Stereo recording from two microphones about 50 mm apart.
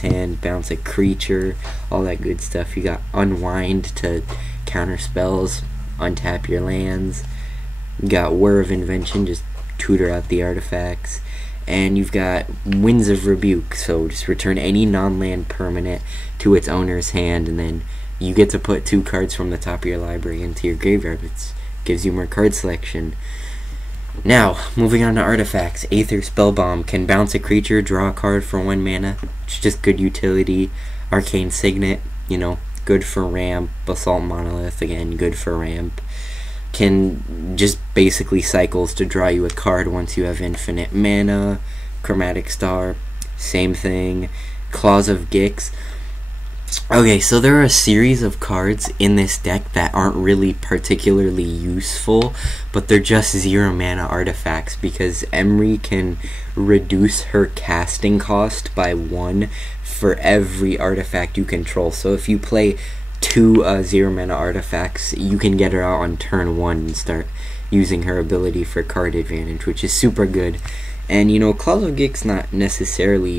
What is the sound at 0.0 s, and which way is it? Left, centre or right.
Speech, centre.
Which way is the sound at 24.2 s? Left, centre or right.
Centre.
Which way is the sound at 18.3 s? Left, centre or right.
Centre.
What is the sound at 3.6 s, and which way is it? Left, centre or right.
Speech, right.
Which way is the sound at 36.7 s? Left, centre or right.
Centre.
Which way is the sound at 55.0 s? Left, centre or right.
Centre.